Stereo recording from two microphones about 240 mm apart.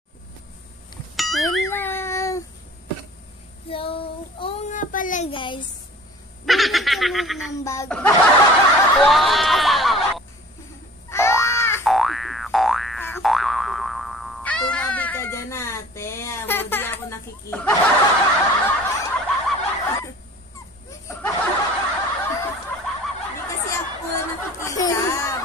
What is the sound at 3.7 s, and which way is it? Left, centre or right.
Child singing, left.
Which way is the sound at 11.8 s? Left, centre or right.
Centre.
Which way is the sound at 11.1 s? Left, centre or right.
Centre.